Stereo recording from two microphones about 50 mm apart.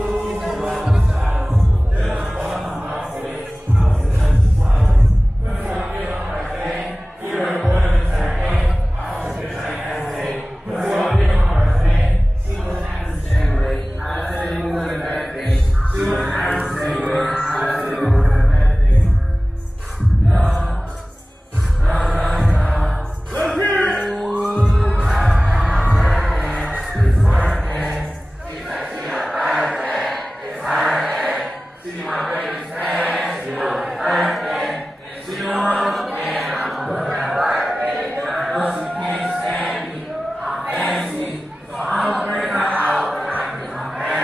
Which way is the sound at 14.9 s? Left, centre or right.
Centre.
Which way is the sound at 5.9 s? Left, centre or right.
Right.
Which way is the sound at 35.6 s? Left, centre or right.
Centre.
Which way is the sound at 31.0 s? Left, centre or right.
Centre.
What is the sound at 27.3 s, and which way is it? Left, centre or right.
Choir, centre.